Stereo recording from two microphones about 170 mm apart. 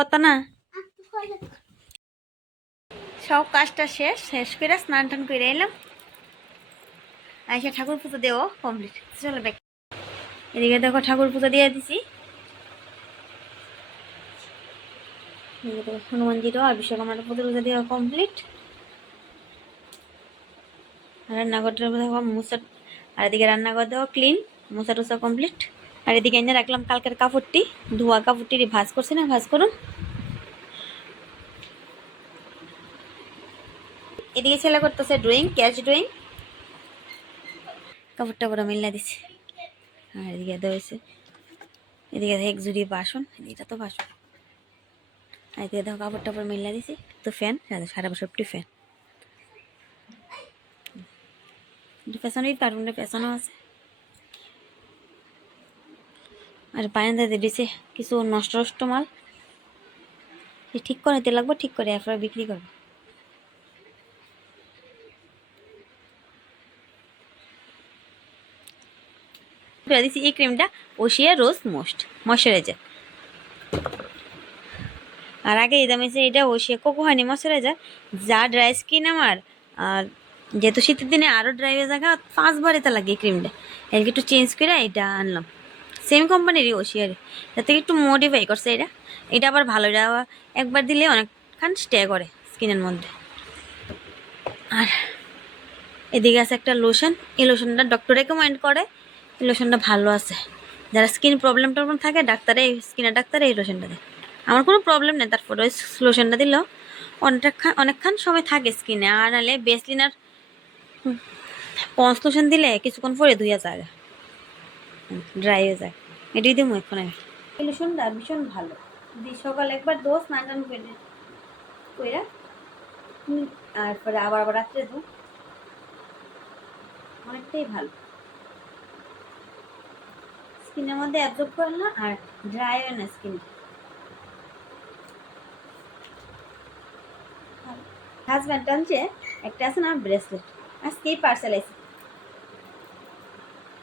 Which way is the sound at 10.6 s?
5° right (ahead or behind).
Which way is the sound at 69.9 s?
5° right (ahead or behind).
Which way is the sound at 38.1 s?
5° right (ahead or behind).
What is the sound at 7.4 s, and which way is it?
A woman's voice, 5° right (ahead or behind).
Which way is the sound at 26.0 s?
5° right (ahead or behind).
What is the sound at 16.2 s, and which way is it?
A woman's voice, 20° right (ahead or behind).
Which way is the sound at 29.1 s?
25° right (ahead or behind).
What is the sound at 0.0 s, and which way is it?
A woman's voice, centre (ahead or behind).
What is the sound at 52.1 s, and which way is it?
Speech, 20° right (ahead or behind).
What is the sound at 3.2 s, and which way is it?
A woman's voice, centre (ahead or behind).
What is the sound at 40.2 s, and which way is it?
A woman's voice, 5° right (ahead or behind).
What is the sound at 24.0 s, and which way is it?
A woman's voice, 15° right (ahead or behind).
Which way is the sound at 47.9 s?
15° right (ahead or behind).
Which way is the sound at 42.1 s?
10° right (ahead or behind).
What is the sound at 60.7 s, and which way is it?
Speech, centre (ahead or behind).